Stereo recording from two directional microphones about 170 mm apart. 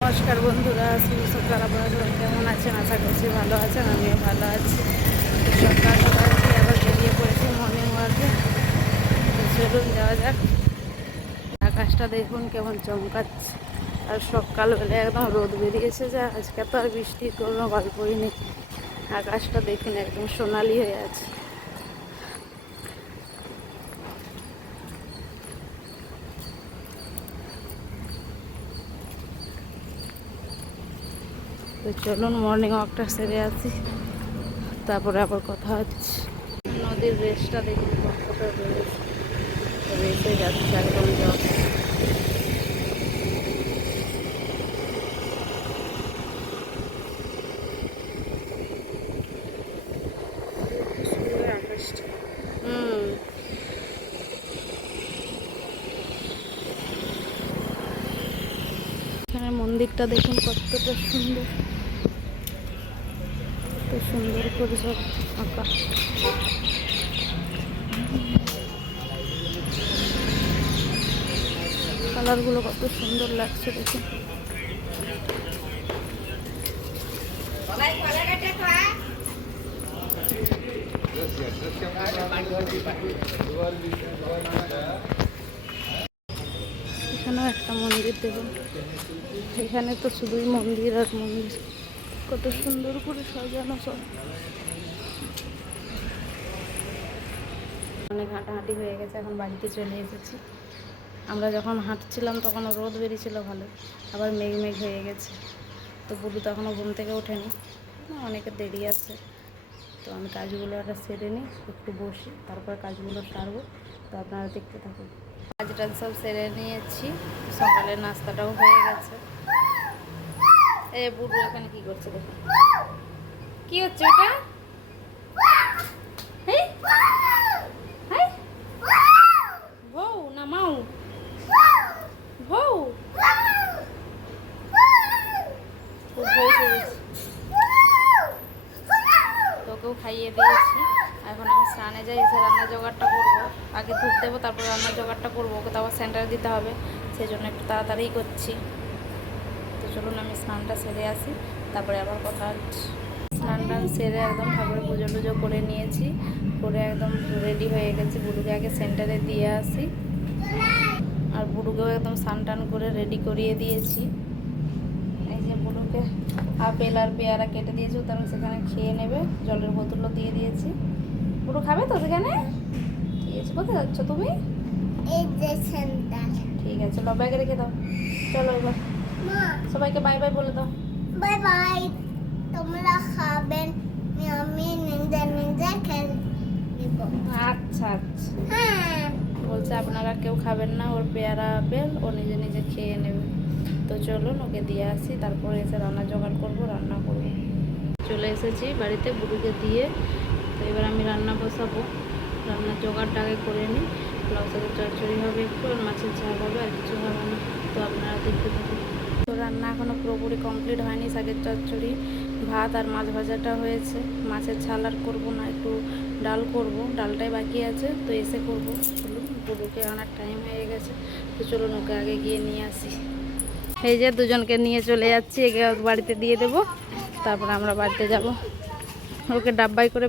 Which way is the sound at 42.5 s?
70° left (ahead or behind).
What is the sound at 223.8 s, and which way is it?
Speech, 5° right (ahead or behind).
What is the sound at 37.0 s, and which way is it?
Speech, 5° right (ahead or behind).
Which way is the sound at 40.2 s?
40° right (ahead or behind).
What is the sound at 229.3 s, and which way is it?
Speech, 5° right (ahead or behind).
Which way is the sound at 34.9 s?
Centre (ahead or behind).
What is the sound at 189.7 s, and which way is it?
A woman's voice, centre (ahead or behind).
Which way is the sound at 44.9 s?
45° left (ahead or behind).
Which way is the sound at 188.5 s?
25° right (ahead or behind).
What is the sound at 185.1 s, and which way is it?
Child singing, centre (ahead or behind).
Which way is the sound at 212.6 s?
5° right (ahead or behind).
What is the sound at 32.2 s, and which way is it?
Speech, 5° right (ahead or behind).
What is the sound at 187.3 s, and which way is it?
A woman's voice, 25° left (ahead or behind).